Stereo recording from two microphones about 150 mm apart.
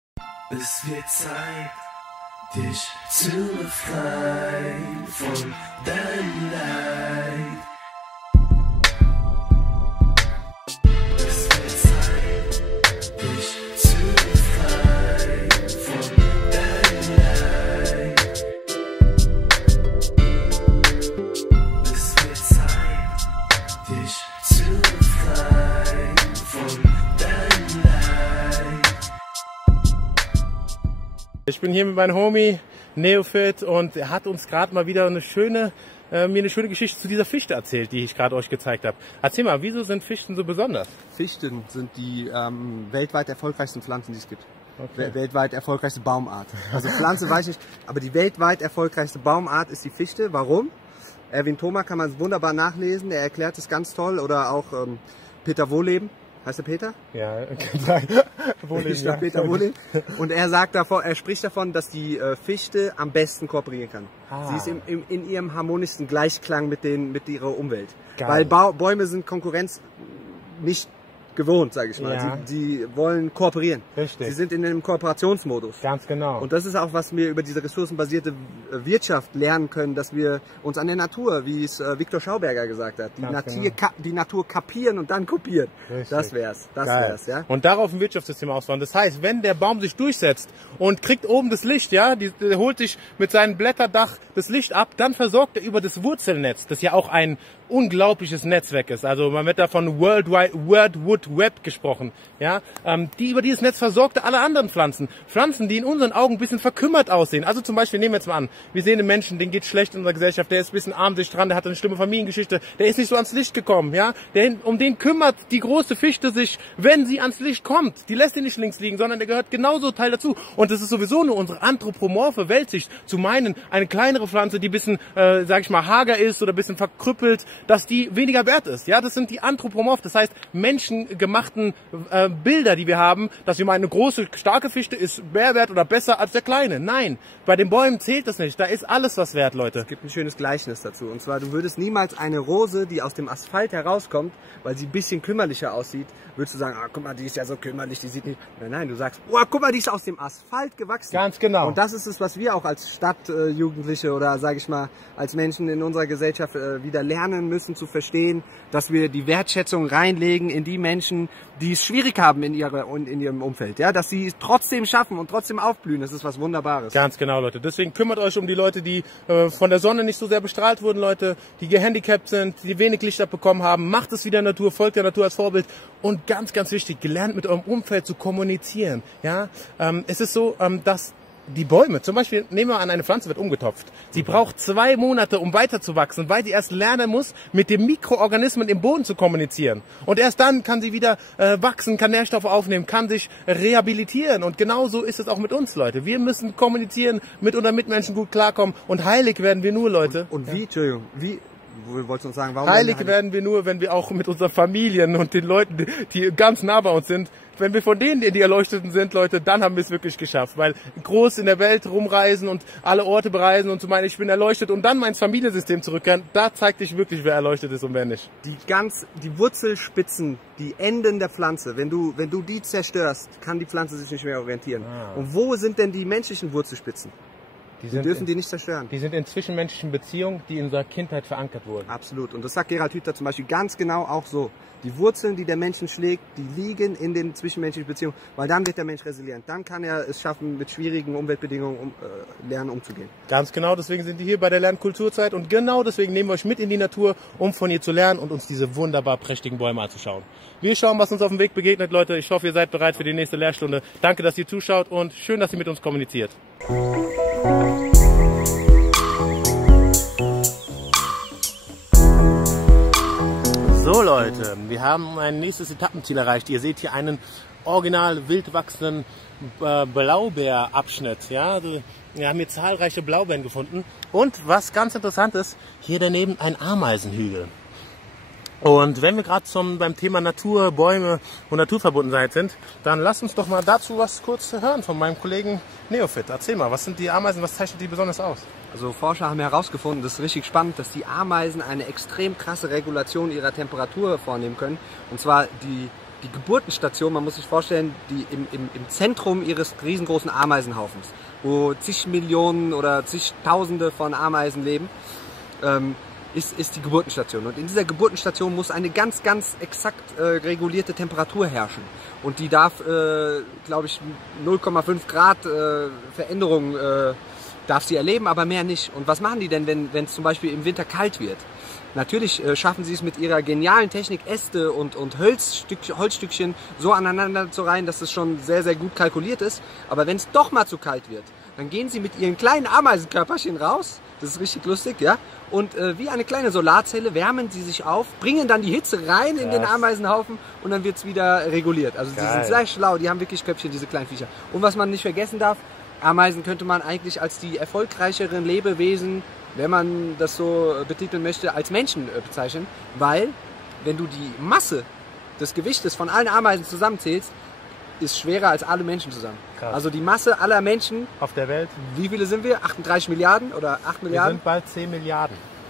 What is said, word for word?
Es wird Zeit, dich zu befreien von deinem Leid. Es wird Zeit, dich zu befreien von deinem Leid. Es wird Zeit, dich zu befreien von deinem Leid. Ich bin hier mit meinem Homie Neofit und er hat uns gerade mal wieder eine schöne, äh, mir eine schöne Geschichte zu dieser Fichte erzählt, die ich gerade euch gezeigt habe. Erzähl mal, wieso sind Fichten so besonders? Fichten sind die ähm, weltweit erfolgreichsten Pflanzen, die es gibt. Okay. Weltweit erfolgreichste Baumart. Also Pflanze weiß ich nicht, aber die weltweit erfolgreichste Baumart ist die Fichte. Warum? Erwin Thoma kann man wunderbar nachlesen, der erklärt es ganz toll. Oder auch ähm, Peter Wohleben. Heißt der Peter? Ja, Wohleben, ich ja. Peter Wohleben. Und er sagt davon, er spricht davon, dass die äh, Fichte am besten kooperieren kann. Ah. Sie ist im, im, in ihrem harmonischsten Gleichklang mit, den, mit ihrer Umwelt. Geil. Weil ba Bäume sind Konkurrenz nicht gewohnt, sage ich mal. Ja. Sie, sie wollen kooperieren. Richtig. Sie sind in einem Kooperationsmodus. Ganz genau. Und das ist auch, was wir über diese ressourcenbasierte Wirtschaft lernen können, dass wir uns an der Natur, wie es äh, Viktor Schauberger gesagt hat, die Natur, genau. die Natur kapieren und dann kopieren. Richtig. Das wär's. Das Geil. wär's, ja. Und darauf ein Wirtschaftssystem ausbauen. Das heißt, wenn der Baum sich durchsetzt und kriegt oben das Licht, ja, die, der holt sich mit seinem Blätterdach das Licht ab, dann versorgt er über das Wurzelnetz, das ja auch ein unglaubliches Netzwerk ist. Also man wird da von World Wide World Wood Web gesprochen, ja, ähm, die über dieses Netz versorgte alle anderen Pflanzen. Pflanzen, die in unseren Augen ein bisschen verkümmert aussehen. Also zum Beispiel, nehmen wir jetzt mal an, wir sehen einen Menschen, den geht schlecht in unserer Gesellschaft, der ist ein bisschen armselig dran, der hat eine schlimme Familiengeschichte, der ist nicht so ans Licht gekommen, ja, der, um den kümmert die große Fichte sich, wenn sie ans Licht kommt. Die lässt ihn nicht links liegen, sondern der gehört genauso Teil dazu. Und das ist sowieso nur unsere anthropomorphe Weltsicht, zu meinen, eine kleinere Pflanze, die ein bisschen, äh, sag ich mal, hager ist oder ein bisschen verkrüppelt, dass die weniger wert ist. Ja, das sind die anthropomorph, das heißt menschengemachten äh, Bilder, die wir haben, dass wir meinen, eine große, starke Fichte ist mehr wert oder besser als der kleine. Nein, bei den Bäumen zählt das nicht. Da ist alles was wert, Leute. Es gibt ein schönes Gleichnis dazu. Und zwar, du würdest niemals eine Rose, die aus dem Asphalt herauskommt, weil sie ein bisschen kümmerlicher aussieht, würdest du sagen, ah, guck mal, die ist ja so kümmerlich, die sieht nicht... Nein, nein, du sagst, oh, guck mal, die ist aus dem Asphalt gewachsen. Ganz genau. Und das ist es, was wir auch als Stadtjugendliche äh, oder, sage ich mal, als Menschen in unserer Gesellschaft äh, wieder lernen müssen zu verstehen, dass wir die Wertschätzung reinlegen in die Menschen, die es schwierig haben in, ihrer, in ihrem Umfeld. Ja, dass sie es trotzdem schaffen und trotzdem aufblühen. Das ist was Wunderbares. Ganz genau, Leute. Deswegen kümmert euch um die Leute, die äh, von der Sonne nicht so sehr bestrahlt wurden, Leute, die gehandicapt sind, die wenig Licht abbekommen haben. Macht es wieder Natur, folgt der Natur als Vorbild. Und ganz, ganz wichtig, gelernt mit eurem Umfeld zu kommunizieren. Ja, ähm, es ist so, ähm, dass die Bäume, zum Beispiel, nehmen wir an, eine Pflanze wird umgetopft. Sie braucht zwei Monate, um weiterzuwachsen, weil sie erst lernen muss, mit den Mikroorganismen im Boden zu kommunizieren. Und erst dann kann sie wieder äh, wachsen, kann Nährstoffe aufnehmen, kann sich rehabilitieren. Und genauso ist es auch mit uns, Leute. Wir müssen kommunizieren, mit unseren Mitmenschen gut klarkommen. Und heilig werden wir nur, Leute. Und, und wie, ja. Entschuldigung, wie, Wir wollten uns sagen, warum heilig heilig werden wir nur, wenn wir auch mit unseren Familien und den Leuten, die ganz nah bei uns sind, wenn wir von denen, die Erleuchteten sind, Leute, dann haben wir es wirklich geschafft. Weil groß in der Welt rumreisen und alle Orte bereisen und zu meinen, ich bin erleuchtet und dann mein Familiensystem zurückkehren, da zeigt sich wirklich, wer erleuchtet ist und wer nicht. Die ganz, die Wurzelspitzen, die Enden der Pflanze, wenn du, wenn du die zerstörst, kann die Pflanze sich nicht mehr orientieren. Ah. Und wo sind denn die menschlichen Wurzelspitzen? Die sind, wir dürfen die nicht zerstören. Die sind in zwischenmenschlichen Beziehungen, die in unserer Kindheit verankert wurden. Absolut. Und das sagt Gerald Hüther zum Beispiel ganz genau auch so. Die Wurzeln, die der Menschen schlägt, die liegen in den zwischenmenschlichen Beziehungen, weil dann wird der Mensch resilient. Dann kann er es schaffen, mit schwierigen Umweltbedingungen um, äh, lernen umzugehen. Ganz genau, deswegen sind wir hier bei der Lernkulturzeit und genau deswegen nehmen wir euch mit in die Natur, um von ihr zu lernen und uns diese wunderbar prächtigen Bäume anzuschauen. Wir schauen, was uns auf dem Weg begegnet, Leute. Ich hoffe, ihr seid bereit für die nächste Lehrstunde. Danke, dass ihr zuschaut und schön, dass ihr mit uns kommuniziert. So Leute, wir haben ein nächstes Etappenziel erreicht. Ihr seht hier einen original wild wachsenden äh, Blaubeerabschnitt. Ja? Also, wir haben hier zahlreiche Blaubeeren gefunden. Und was ganz interessant ist, hier daneben ein Ameisenhügel. Und wenn wir gerade beim Thema Natur, Bäume und Naturverbundenheit sind, dann lasst uns doch mal dazu was kurz hören von meinem Kollegen Neofit. Erzähl mal, was sind die Ameisen, was zeichnet die besonders aus? Also Forscher haben herausgefunden, das ist richtig spannend, dass die Ameisen eine extrem krasse Regulation ihrer Temperatur vornehmen können. Und zwar die, die Geburtenstation, man muss sich vorstellen, die im, im, im Zentrum ihres riesengroßen Ameisenhaufens, wo zig Millionen oder zigtausende von Ameisen leben, ähm, Ist, ist die Geburtenstation. Und in dieser Geburtenstation muss eine ganz, ganz exakt äh, regulierte Temperatur herrschen. Und die darf, äh, glaube ich, null Komma fünf Grad äh, Veränderung äh, darf sie erleben, aber mehr nicht. Und was machen die denn, wenn es zum Beispiel im Winter kalt wird? Natürlich äh, schaffen sie es mit ihrer genialen Technik, Äste und, und Holzstück, Holzstückchen so aneinander zu reihen, dass es schon sehr, sehr gut kalkuliert ist. Aber wenn es doch mal zu kalt wird, dann gehen sie mit ihren kleinen Ameisenkörperchen raus. Das ist richtig lustig, ja. Und äh, wie eine kleine Solarzelle wärmen sie sich auf, bringen dann die Hitze rein in den Ameisenhaufen und dann wird es wieder reguliert. Also Geil. Die sind sehr schlau, die haben wirklich Köpfchen, diese kleinen Viecher. Und was man nicht vergessen darf, Ameisen könnte man eigentlich als die erfolgreicheren Lebewesen, wenn man das so betiteln möchte, als Menschen äh, bezeichnen. Weil, wenn du die Masse des Gewichtes von allen Ameisen zusammenzählst, ist schwerer als alle Menschen zusammen. Krass. Also die Masse aller Menschen auf der Welt. Wie viele sind wir? achtunddreißig Milliarden oder acht Milliarden? Wir sind bald zehn Milliarden.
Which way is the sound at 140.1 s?
15° left (ahead or behind).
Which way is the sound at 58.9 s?
15° left (ahead or behind).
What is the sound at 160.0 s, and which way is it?
A man's voice, 10° left (ahead or behind).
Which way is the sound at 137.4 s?
15° right (ahead or behind).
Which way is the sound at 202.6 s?
20° right (ahead or behind).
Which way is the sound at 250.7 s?
25° right (ahead or behind).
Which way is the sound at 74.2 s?
20° left (ahead or behind).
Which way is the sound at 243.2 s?
20° right (ahead or behind).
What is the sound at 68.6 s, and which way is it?
A man's voice, 20° left (ahead or behind).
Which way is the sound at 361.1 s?
20° left (ahead or behind).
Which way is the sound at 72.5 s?
20° left (ahead or behind).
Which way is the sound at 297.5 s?
10° right (ahead or behind).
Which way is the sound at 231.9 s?
20° left (ahead or behind).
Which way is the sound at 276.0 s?
30° left (ahead or behind).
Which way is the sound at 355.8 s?
5° right (ahead or behind).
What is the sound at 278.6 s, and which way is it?
Speech, 25° left (ahead or behind).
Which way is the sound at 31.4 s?
20° right (ahead or behind).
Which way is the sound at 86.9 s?
20° right (ahead or behind).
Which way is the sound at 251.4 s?
15° right (ahead or behind).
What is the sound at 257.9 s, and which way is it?
Music, centre (ahead or behind).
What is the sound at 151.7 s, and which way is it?
Speech, 20° left (ahead or behind).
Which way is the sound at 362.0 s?
5° right (ahead or behind).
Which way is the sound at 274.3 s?
5° right (ahead or behind).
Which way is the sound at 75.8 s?
20° right (ahead or behind).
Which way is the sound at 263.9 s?
20° right (ahead or behind).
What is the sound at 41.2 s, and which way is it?
Speech, 25° left (ahead or behind).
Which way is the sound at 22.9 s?
Centre (ahead or behind).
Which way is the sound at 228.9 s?
15° right (ahead or behind).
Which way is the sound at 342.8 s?
5° right (ahead or behind).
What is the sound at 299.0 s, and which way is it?
Speech, 5° right (ahead or behind).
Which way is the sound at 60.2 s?
20° left (ahead or behind).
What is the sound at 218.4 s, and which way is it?
Speech, 15° left (ahead or behind).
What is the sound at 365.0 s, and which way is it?
Speech, 25° left (ahead or behind).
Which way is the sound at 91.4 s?
15° right (ahead or behind).